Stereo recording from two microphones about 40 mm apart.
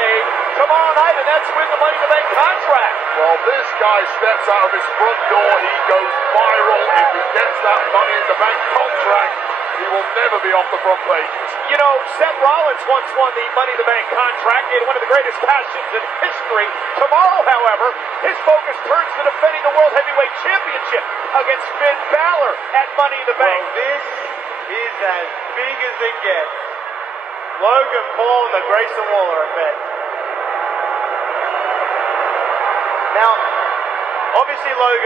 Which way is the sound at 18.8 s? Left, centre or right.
Right.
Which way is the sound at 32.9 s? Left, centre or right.
Right.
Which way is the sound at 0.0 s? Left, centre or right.
Right.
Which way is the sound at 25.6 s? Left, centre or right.
Right.